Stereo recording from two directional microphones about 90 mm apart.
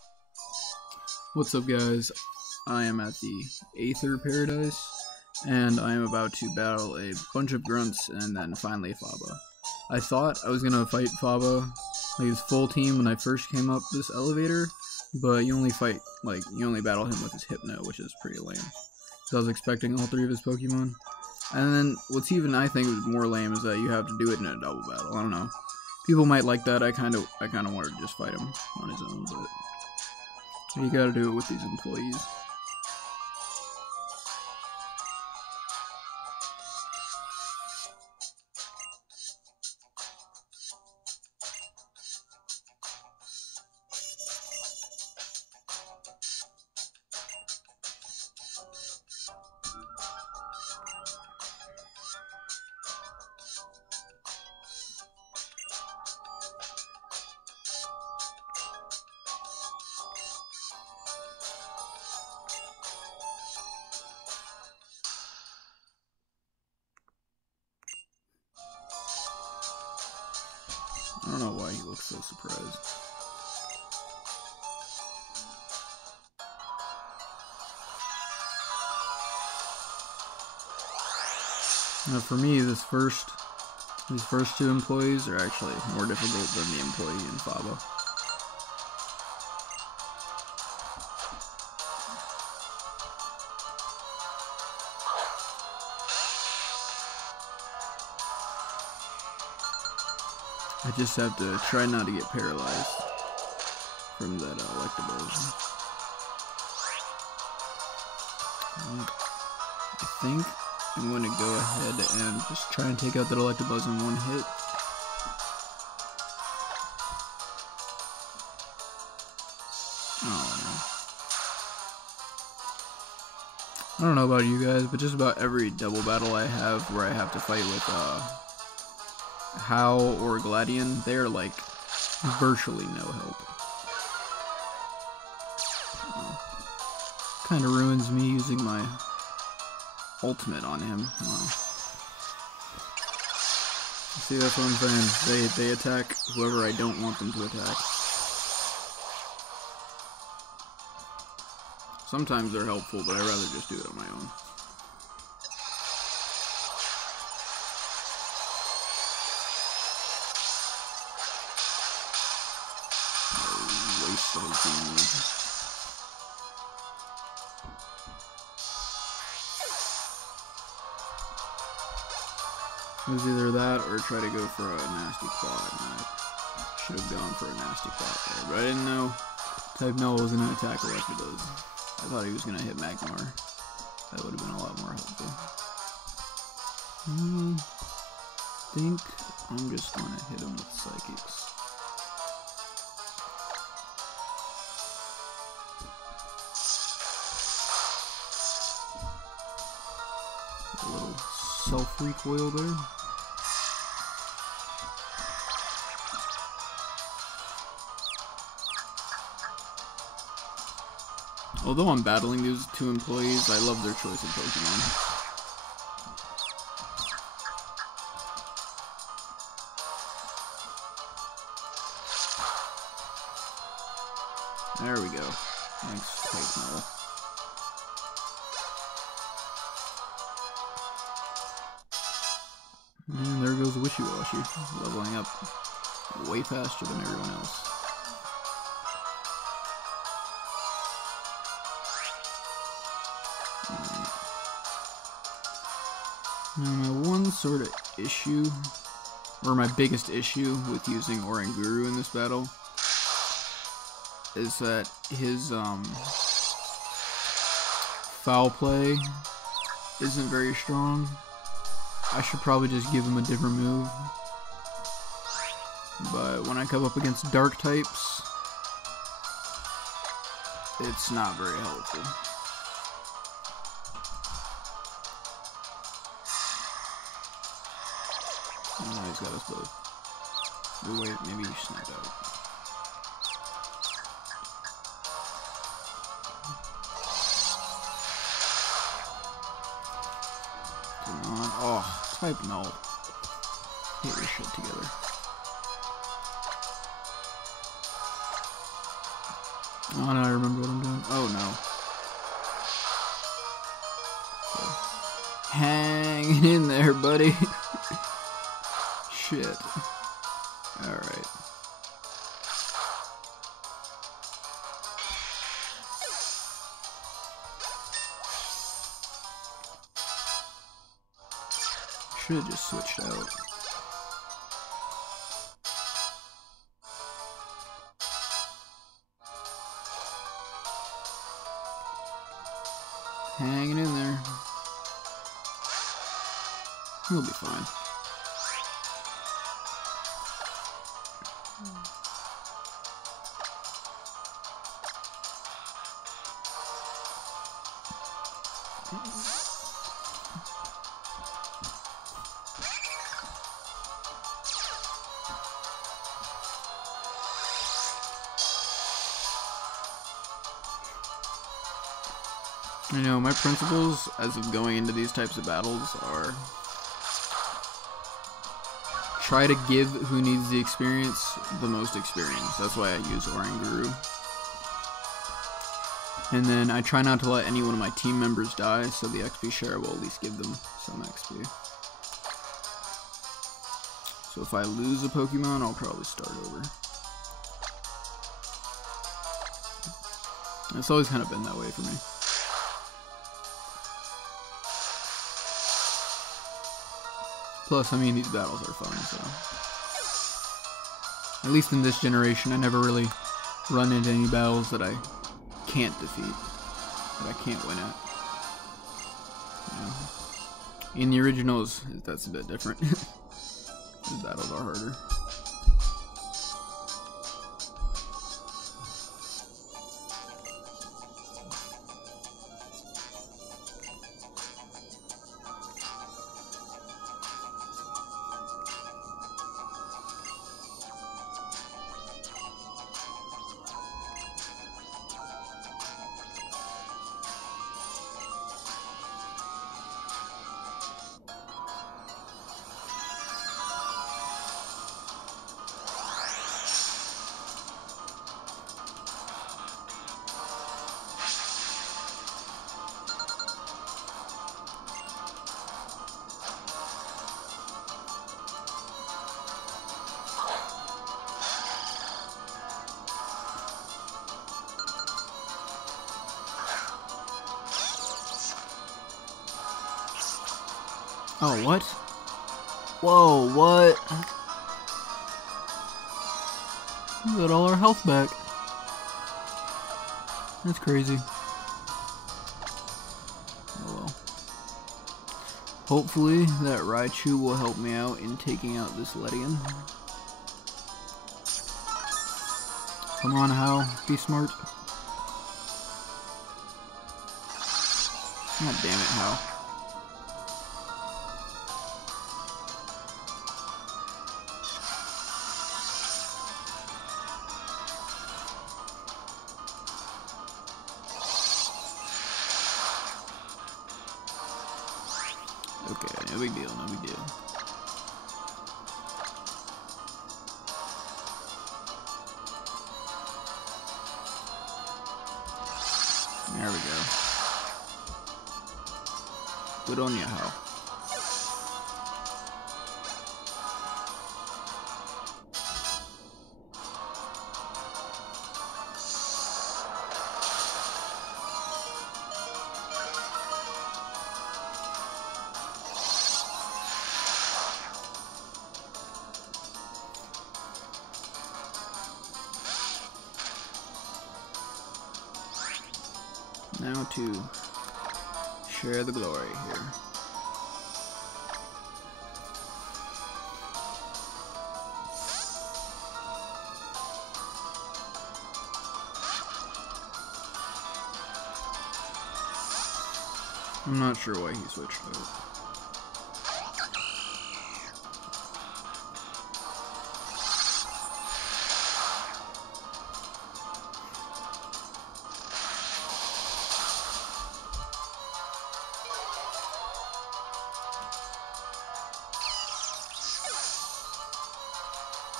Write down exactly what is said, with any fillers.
What's up, guys? I am at the Aether Paradise, and I am about to battle a bunch of grunts and then finally Faba. I thought I was gonna fight Faba, like his full team, when I first came up this elevator, but you only fight, like, you only battle him with his Hypno, which is pretty lame. So I was expecting all three of his Pokemon. And then, what's even, I think, more lame is that you have to do it in a double battle. I don't know. People might like that. I kind of, I kind of wanted to just fight him on his own, but you gotta do it with these employees. I don't know why he looks so surprised. Now for me, this first, these first two employees are actually more difficult than the employee in Faba. I just have to try not to get paralyzed from that uh, Electabuzz. I think I'm going to go ahead and just try and take out that Electabuzz in one hit. Oh no. I don't know about you guys, but just about every double battle I have where I have to fight with uh, Howl or Gladion, they're like virtually no help. Uh, kind of ruins me using my ultimate on him. Wow. See, that's what I'm saying. They they attack whoever I don't want them to attack. Sometimes they're helpful, but I'd rather just do it on my own. Waste of It was either that or try to go for a nasty quad. And I should have gone for a nasty quad there, but I didn't know Type Null was going to attack away for those. I thought he was going to hit Magmar. That would have been a lot more helpful. I think I'm just going to hit him with Psychics. A little self-recoil there. Although I'm battling these two employees, I love their choice of Pokemon. There we go. Thanks, Type Null. And there goes Wishy-Washy, leveling up way faster than everyone else. Now my one sort of issue, or my biggest issue with using Oranguru in this battle, is that his um, foul play isn't very strong. I should probably just give him a different move. But when I come up against dark types, it's not very helpful. And now he's got us both. Oh wait, maybe he snapped out. Come on. Oh, Type Null. Get your shit together. Oh no, I remember what I'm doing. Oh no. So, hang in there, buddy. Shit. Alright. Should have just switched out. Hanging in there. We'll be fine. I know, my principles as of going into these types of battles are try to give who needs the experience the most experience. That's why I use Oranguru. And then I try not to let any one of my team members die, so the X P share will at least give them some X P. So if I lose a Pokemon, I'll probably start over. It's always kind of been that way for me. Plus, I mean, these battles are fun, so... At least in this generation, I never really run into any battles that I can't defeat. That I can't win at. You know? In the originals, that's a bit different. The battles are harder. Oh, what? Whoa, what? We got all our health back. That's crazy. Oh well. Hopefully that Raichu will help me out in taking out this Ledian. Come on, Hau. Be smart. God damn it, Hau. Okay, no big deal, no big deal. There we go. Good on you, Hau. Now to share the glory here. I'm not sure why he switched out.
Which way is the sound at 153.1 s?
50° left (ahead or behind).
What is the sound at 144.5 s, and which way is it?
Speech, 25° right (ahead or behind).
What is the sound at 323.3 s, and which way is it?
Music, 25° right (ahead or behind).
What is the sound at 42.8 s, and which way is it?
Music, 25° right (ahead or behind).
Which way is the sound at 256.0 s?
25° right (ahead or behind).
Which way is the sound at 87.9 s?
25° right (ahead or behind).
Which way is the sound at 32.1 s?
25° right (ahead or behind).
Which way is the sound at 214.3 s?
25° right (ahead or behind).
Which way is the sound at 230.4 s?
25° right (ahead or behind).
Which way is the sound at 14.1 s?
50° left (ahead or behind).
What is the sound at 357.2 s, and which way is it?
Music, 25° right (ahead or behind).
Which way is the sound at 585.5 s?
25° right (ahead or behind).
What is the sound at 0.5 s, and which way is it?
Music, 25° right (ahead or behind).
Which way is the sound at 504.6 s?
25° right (ahead or behind).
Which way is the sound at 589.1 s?
30° right (ahead or behind).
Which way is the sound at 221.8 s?
25° right (ahead or behind).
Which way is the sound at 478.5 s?
25° right (ahead or behind).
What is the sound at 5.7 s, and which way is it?
Speech, 50° left (ahead or behind).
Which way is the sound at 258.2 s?
20° left (ahead or behind).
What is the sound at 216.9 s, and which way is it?
Music, 25° right (ahead or behind).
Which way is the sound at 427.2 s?
20° right (ahead or behind).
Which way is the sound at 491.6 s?
25° right (ahead or behind).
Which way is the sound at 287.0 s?
25° right (ahead or behind).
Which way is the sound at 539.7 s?
25° right (ahead or behind).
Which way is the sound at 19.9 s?
55° left (ahead or behind).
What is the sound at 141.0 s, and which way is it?
Speech, 25° right (ahead or behind).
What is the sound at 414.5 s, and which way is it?
Speech, 45° left (ahead or behind).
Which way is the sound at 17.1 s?
50° left (ahead or behind).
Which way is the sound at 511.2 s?
25° right (ahead or behind).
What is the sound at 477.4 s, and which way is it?
Speech, 20° left (ahead or behind).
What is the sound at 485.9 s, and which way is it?
Speech, 20° left (ahead or behind).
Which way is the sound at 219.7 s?
25° right (ahead or behind).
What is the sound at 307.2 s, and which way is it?
Speech, 25° left (ahead or behind).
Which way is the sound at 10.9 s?
55° left (ahead or behind).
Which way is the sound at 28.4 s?
20° right (ahead or behind).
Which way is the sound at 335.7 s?
25° right (ahead or behind).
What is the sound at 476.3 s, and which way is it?
Music, 25° right (ahead or behind).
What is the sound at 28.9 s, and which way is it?
Music, 25° right (ahead or behind).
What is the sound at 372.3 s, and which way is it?
Speech, 25° right (ahead or behind).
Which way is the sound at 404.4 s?
25° left (ahead or behind).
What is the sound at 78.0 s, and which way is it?
Music, 25° right (ahead or behind).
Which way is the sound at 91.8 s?
25° right (ahead or behind).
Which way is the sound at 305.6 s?
20° left (ahead or behind).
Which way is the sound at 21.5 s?
30° left (ahead or behind).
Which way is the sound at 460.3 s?
30° right (ahead or behind).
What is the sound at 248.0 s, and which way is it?
Speech, 20° left (ahead or behind).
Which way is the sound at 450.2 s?
25° right (ahead or behind).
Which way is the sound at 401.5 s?
25° left (ahead or behind).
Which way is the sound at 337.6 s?
25° right (ahead or behind).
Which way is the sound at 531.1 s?
25° right (ahead or behind).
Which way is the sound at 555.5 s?
25° right (ahead or behind).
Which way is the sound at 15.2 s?
25° left (ahead or behind).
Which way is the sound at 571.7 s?
20° right (ahead or behind).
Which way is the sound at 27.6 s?
50° left (ahead or behind).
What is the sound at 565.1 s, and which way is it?
Music, 20° right (ahead or behind).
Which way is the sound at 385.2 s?
20° left (ahead or behind).